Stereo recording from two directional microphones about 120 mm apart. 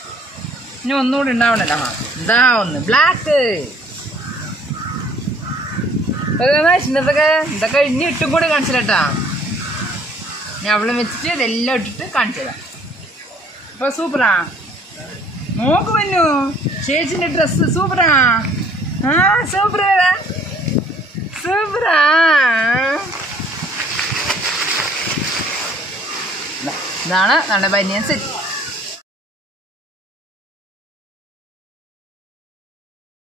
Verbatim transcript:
ഇനി ഒന്നുകൂടി ഉണ്ടാവണല്ലോ. ആ ഇതാ ഒന്ന് ബ്ലാക്ക്. ഇന്നതൊക്കെ ഇതൊക്കെ ഇനി ഇട്ടും കൂടി കാണിച്ചിട്ടാ. ഞാൻ അവളെ വെച്ചിട്ട് ഇതെല്ലാം ഇട്ടിട്ട് കാണിച്ചതാ. അപ്പൊ സൂപ്പറാ. നോക്ക് പന്നു ചേച്ചിന്റെ ഡ്രസ്സ് സൂപ്പറാ. ആ സൂപ്പറാ സൂപ്പറാ. ഇതാണ് നമ്മുടെ ബനിയൻ സെറ്റ്.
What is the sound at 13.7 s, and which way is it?
Speech, 5° left (ahead or behind).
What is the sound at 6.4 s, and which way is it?
Speech, 5° left (ahead or behind).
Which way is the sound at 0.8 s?
Centre (ahead or behind).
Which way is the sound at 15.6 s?
10° left (ahead or behind).